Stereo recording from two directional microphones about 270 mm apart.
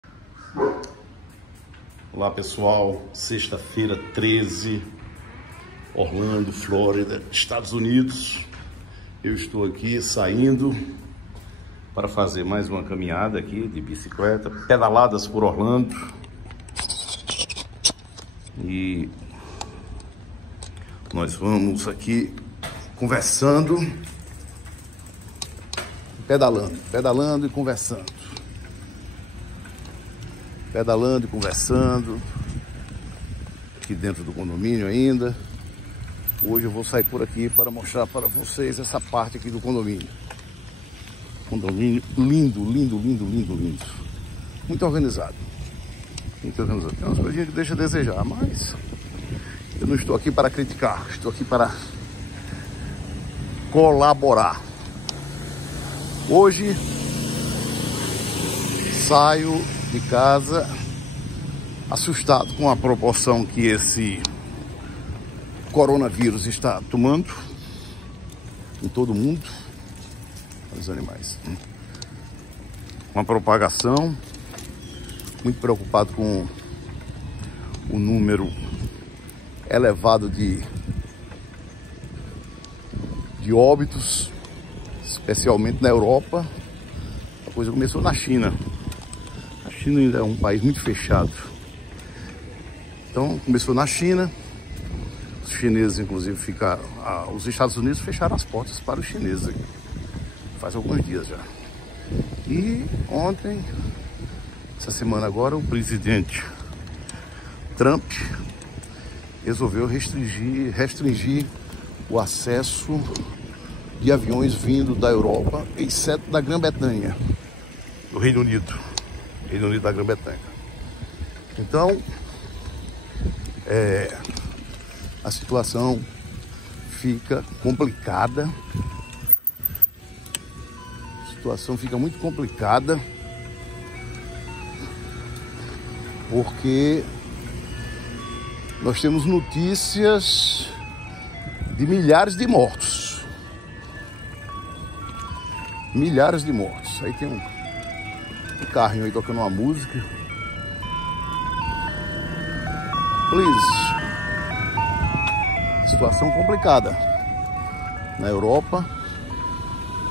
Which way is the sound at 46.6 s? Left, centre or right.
Centre.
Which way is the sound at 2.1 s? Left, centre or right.
Centre.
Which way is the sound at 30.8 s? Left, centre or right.
Centre.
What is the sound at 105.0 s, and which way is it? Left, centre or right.
Speech, centre.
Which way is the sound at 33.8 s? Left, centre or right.
Centre.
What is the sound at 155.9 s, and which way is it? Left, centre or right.
Speech, left.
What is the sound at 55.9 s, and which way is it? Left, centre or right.
Vehicle, centre.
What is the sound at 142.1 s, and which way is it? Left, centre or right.
Speech, centre.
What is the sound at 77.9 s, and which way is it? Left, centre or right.
Speech, centre.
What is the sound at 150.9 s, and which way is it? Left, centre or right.
Ice cream truck, right.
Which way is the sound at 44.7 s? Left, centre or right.
Centre.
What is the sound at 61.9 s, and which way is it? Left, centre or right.
Speech, centre.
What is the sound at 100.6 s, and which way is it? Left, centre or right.
Speech, centre.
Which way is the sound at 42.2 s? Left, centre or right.
Centre.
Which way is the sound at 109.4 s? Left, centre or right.
Centre.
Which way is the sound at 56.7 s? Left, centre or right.
Left.